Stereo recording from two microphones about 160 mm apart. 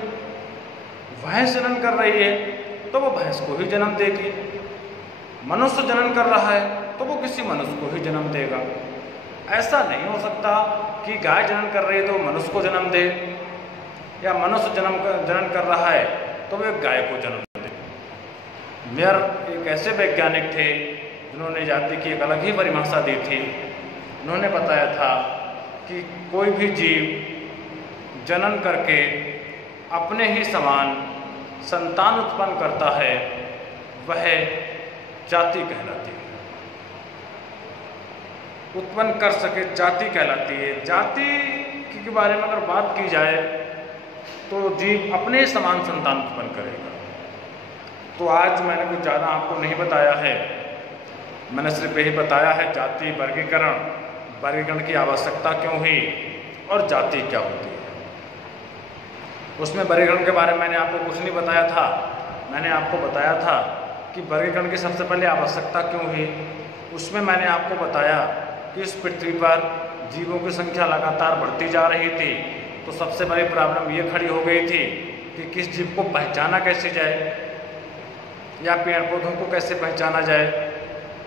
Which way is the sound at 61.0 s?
10° right (ahead or behind).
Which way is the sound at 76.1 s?
15° right (ahead or behind).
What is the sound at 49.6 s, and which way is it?
A man's voice, 15° right (ahead or behind).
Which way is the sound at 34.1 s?
10° right (ahead or behind).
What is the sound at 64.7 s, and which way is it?
A man's voice, 15° right (ahead or behind).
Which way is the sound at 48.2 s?
Centre (ahead or behind).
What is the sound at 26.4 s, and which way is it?
A man's voice, 15° right (ahead or behind).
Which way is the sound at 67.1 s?
15° right (ahead or behind).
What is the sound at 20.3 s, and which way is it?
A man's voice, 15° right (ahead or behind).